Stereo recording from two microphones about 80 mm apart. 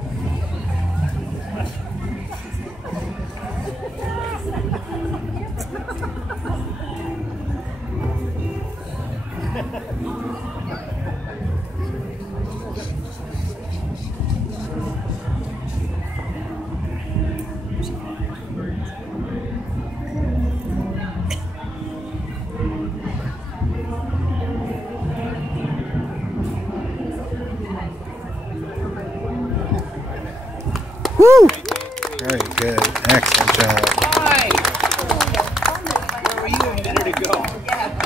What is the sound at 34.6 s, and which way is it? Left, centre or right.
Run, centre.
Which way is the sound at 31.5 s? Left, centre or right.
Centre.